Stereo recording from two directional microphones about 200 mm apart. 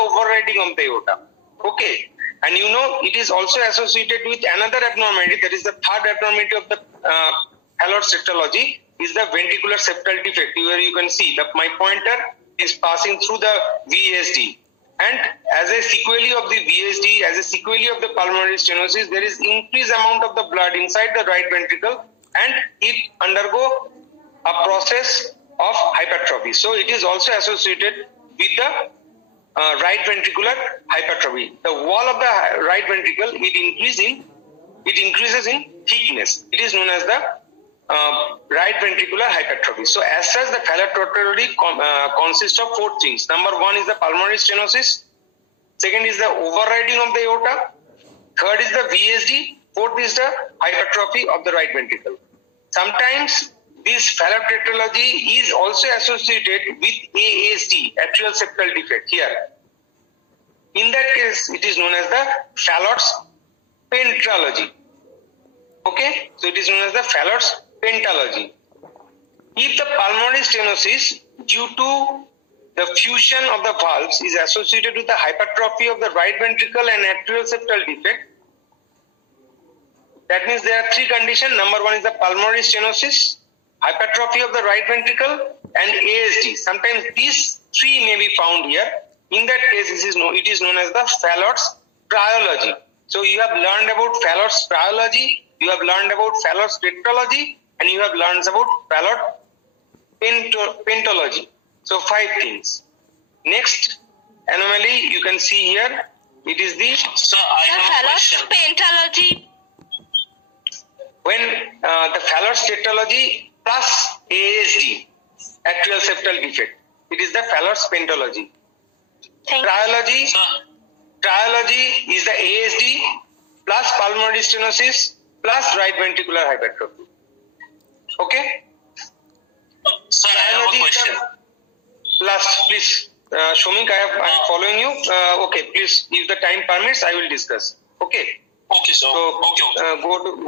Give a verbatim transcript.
overriding of the aorta. Okay. And you know, it is also associated with another abnormality, that is the third abnormality of the uh, Fallot septology, is the ventricular septal defect, where you can see that my pointer is passing through the V S D. And as a sequelae of the V S D, as a sequelae of the pulmonary stenosis, there is increased amount of the blood inside the right ventricle, and it undergo a process of hypertrophy. So it is also associated with the uh, right ventricular hypertrophy. The wall of the right ventricle, it increases in it increases in thickness. It is known as the uh, right ventricular hypertrophy. So as such, the Fallot rotatory uh, consists of four things. Number one is the pulmonary stenosis. Second is the overriding of the aorta. Third is the V S D. Fourth is the hypertrophy of the right ventricle. Sometimes this Fallot rotology is also associated with A S D, atrial septal defect here. In that case, it is known as the Fallot's pentralogy. Okay, so it is known as the Fallot's pentralogy. If the pulmonary stenosis due to the fusion of the valves is associated with the hypertrophy of the right ventricle and atrial septal defect, that means there are three conditions. Number one is the pulmonary stenosis, hypertrophy of the right ventricle, and A S D. Sometimes these three may be found here. In that case, this is known, it is known as the Fallot's triology. So you have learned about Fallot's triology, you have learned about Fallot's tetralogy, and you have learned about Fallot pentology. So five things. Next anomaly you can see here. It is the so I have Fallot's pentology. When uh, the Fallot's tetralogy plus A S D, atrial septal defect, it is the Fallot's pentology. Triology, triology is the A S D plus pulmonary stenosis plus right ventricular hypertrophy. Okay? Sir, I have a question. Last, please, uh, Shomik, I have, I am following you. Uh, okay, please, if the time permits, I will discuss. Okay. Okay, sir. So, okay, okay. Uh, go to.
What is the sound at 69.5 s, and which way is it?
A woman's voice, 55° left (ahead or behind).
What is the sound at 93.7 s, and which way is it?
A man's voice, 55° left (ahead or behind).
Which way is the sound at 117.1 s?
50° left (ahead or behind).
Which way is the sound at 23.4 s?
55° left (ahead or behind).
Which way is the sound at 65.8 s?
55° left (ahead or behind).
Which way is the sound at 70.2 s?
55° left (ahead or behind).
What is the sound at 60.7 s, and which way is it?
A woman's voice, 55° left (ahead or behind).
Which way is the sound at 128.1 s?
50° left (ahead or behind).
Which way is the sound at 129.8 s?
55° left (ahead or behind).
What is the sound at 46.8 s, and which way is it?
A woman's voice, 55° left (ahead or behind).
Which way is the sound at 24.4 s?
55° left (ahead or behind).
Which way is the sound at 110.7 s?
55° left (ahead or behind).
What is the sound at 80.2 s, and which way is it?
A man's voice, 55° left (ahead or behind).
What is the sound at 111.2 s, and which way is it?
A man's voice, 50° left (ahead or behind).